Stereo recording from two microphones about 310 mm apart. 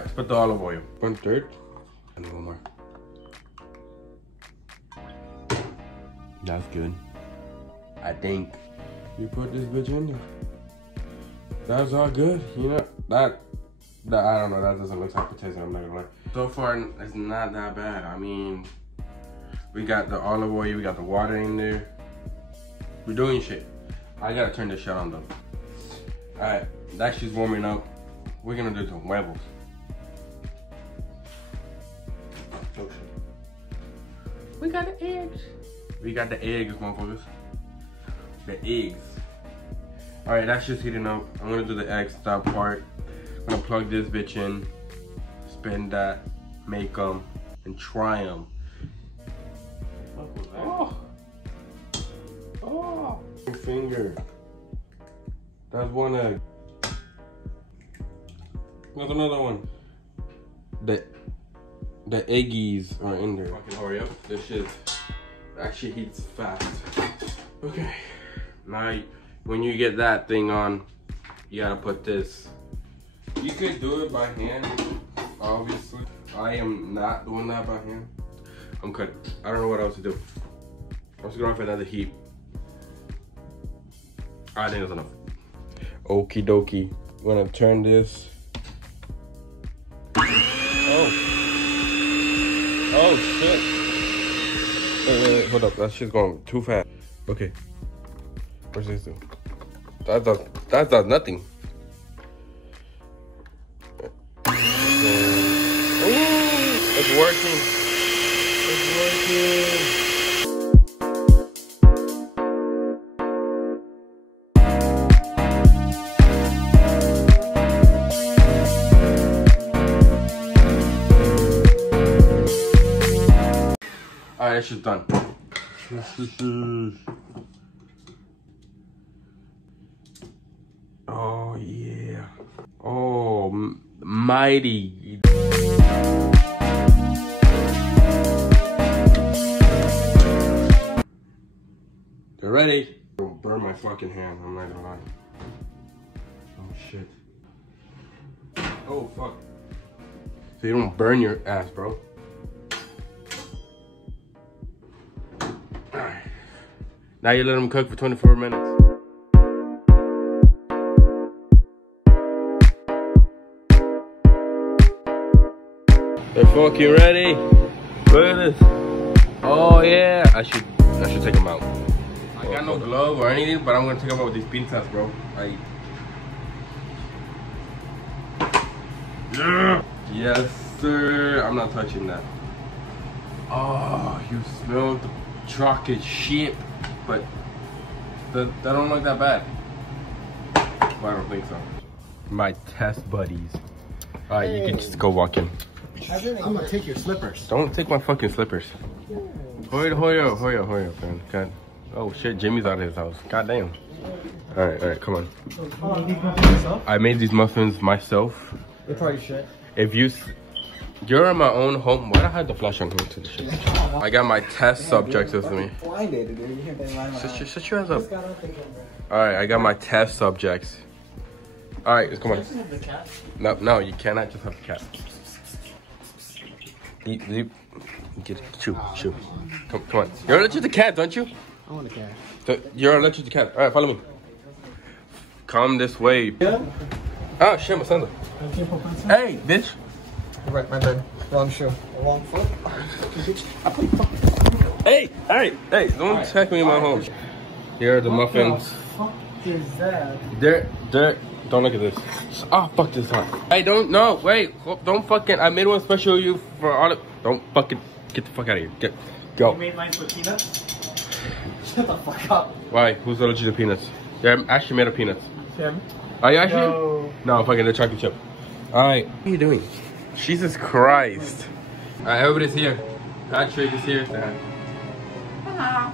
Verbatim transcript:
Aspetta olive oil. One third. And a little more. That's good. I think you put this bitch in there. That's all good. You know, that, that, I don't know, that doesn't look appetizing, I'm not gonna lie. So far, it's not that bad. I mean, we got the olive oil, we got the water in there. We're doing shit. I gotta turn this shit on though. All right, that shit's warming up. We're gonna do some huevos. Oh shit. We got the eggs. We got the eggs, motherfuckers. The eggs. All right, that's just heating up. I'm gonna do the egg stop part. I'm gonna plug this bitch in, spin that, make them, and try them. Oh, oh, finger. That's one egg. There's another one. The the eggies are in there. Fucking hurry up. This shit actually heats fast. Okay. Now, when you get that thing on, you gotta put this. You could do it by hand, obviously. I am not doing that by hand. I'm cutting. I don't know what else to do. I'm just going for another heat. I think that's enough. Okie dokie. I'm gonna turn this. Oh. Oh shit. Wait, wait, wait, hold up. That shit's going too fast. Okay. What's this do? That does, that does nothing. Ooh, it's working. It's working. Alright, that shit's done. Oh yeah. Oh, mighty. They're ready. I'll burn my fucking hand, I'm not gonna lie. Oh shit. Oh fuck. So you don't burn your ass, bro. Alright. Now you let them cook for twenty-four minutes. They're fucking ready. Look at this. Oh yeah. I should I should take them out. I got no glove or anything, but I'm gonna take them out with these pinzas, bro. I Yeah. Yes, sir. I'm not touching that. Oh, you smell the chocolate shit, but that, that don't look that bad. Well, I don't think so. My test buddies. All right, hey. You can just go walk in. I'm gonna take your slippers. Don't take my fucking slippers. Hurry, hurry up, hurry up, hurry up, man. God. Oh shit, Jimmy's out of his house. God damn. All right, all right, come on. Oh, I made these muffins myself. They're probably shit. If you, you're in my own home. Why do I have the flash on here to the shit? I got my test subjects with me. Shut, shut your ass up. All right, I got my test subjects. All right, come on. No, no, you cannot just have the cat. Eat, eat. Get, chew, chew. Come, come on. You're allergic to cat, don't you? I want a cat. So you're allergic to cat. All right, follow me. Come this way. Yeah. Oh shit, my son. Hey, bitch. Right, my bad. Wrong shoe. Wrong foot. Hey, all right, hey, don't right. Check me in my home. Here are the what muffins. What the fuck is that? They're, they're. Don't look at this. Oh, fuck this up. Hey, don't, no, wait. Don't fucking, I made one special you for all of, don't fucking, get the fuck out of here. Get, go. You made mine with peanuts? Shut the fuck up. Why? Who's allergic to peanuts? Yeah, I actually made of peanuts. Tim? Are you actually? No. No, fucking the chocolate chip. All right. What are you doing? Jesus Christ. All right, everybody's here. Patrick is here. Hello.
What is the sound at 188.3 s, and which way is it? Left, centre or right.
Speech, centre.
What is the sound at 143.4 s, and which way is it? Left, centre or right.
Speech, left.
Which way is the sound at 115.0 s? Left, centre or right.
Centre.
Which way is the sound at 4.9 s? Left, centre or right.
Centre.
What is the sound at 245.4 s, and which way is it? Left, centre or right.
Speech, centre.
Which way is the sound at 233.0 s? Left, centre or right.
Centre.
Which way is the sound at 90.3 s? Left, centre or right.
Centre.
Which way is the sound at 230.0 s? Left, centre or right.
Centre.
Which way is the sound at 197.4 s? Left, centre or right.
Centre.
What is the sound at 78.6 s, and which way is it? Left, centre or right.
Speech, centre.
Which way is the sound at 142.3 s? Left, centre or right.
Centre.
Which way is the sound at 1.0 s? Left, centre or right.
Centre.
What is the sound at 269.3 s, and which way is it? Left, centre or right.
A man's voice, centre.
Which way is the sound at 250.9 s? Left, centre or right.
Centre.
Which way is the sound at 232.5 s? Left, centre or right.
Centre.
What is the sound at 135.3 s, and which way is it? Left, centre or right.
Music, centre.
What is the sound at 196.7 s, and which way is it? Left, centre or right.
Speech, centre.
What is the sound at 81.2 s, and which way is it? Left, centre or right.
Speech, centre.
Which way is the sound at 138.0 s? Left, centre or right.
Centre.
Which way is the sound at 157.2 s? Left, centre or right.
Centre.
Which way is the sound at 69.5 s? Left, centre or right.
Centre.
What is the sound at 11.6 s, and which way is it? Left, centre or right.
Speech, centre.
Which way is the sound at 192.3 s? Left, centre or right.
Centre.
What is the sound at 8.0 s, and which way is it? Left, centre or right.
Speech, centre.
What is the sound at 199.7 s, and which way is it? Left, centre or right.
A man's voice, centre.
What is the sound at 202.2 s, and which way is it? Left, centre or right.
A man's voice, centre.